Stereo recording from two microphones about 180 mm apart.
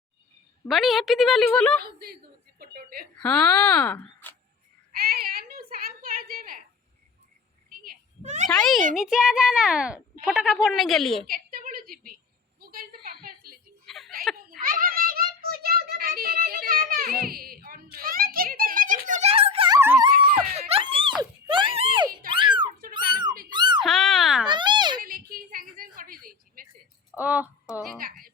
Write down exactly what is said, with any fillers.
बड़ी हैप्पी दिवाली बोलो। हाँ साई नीचे आ जाना फटाका फोड़ने के लिए। हाँ ओहो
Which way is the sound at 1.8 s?
55° right (ahead or behind).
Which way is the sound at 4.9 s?
55° right (ahead or behind).